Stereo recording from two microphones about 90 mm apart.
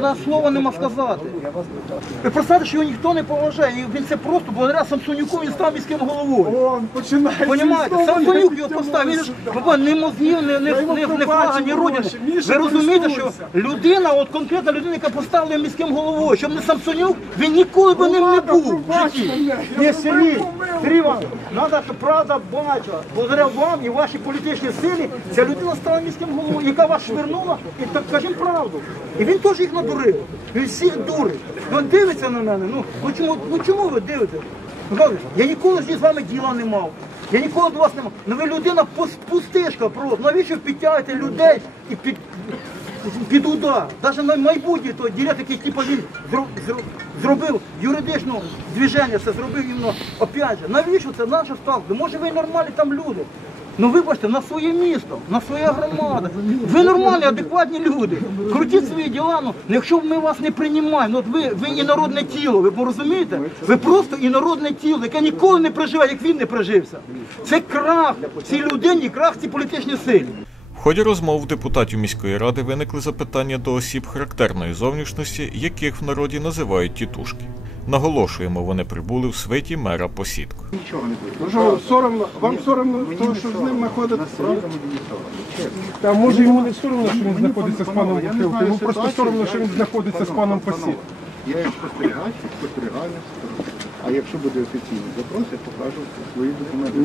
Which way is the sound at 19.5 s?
30° right (ahead or behind).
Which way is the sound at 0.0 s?
5° right (ahead or behind).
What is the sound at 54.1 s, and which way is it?
Speech, 10° right (ahead or behind).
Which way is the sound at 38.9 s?
30° right (ahead or behind).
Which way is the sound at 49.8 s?
10° right (ahead or behind).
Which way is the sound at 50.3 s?
30° right (ahead or behind).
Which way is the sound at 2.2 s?
Centre (ahead or behind).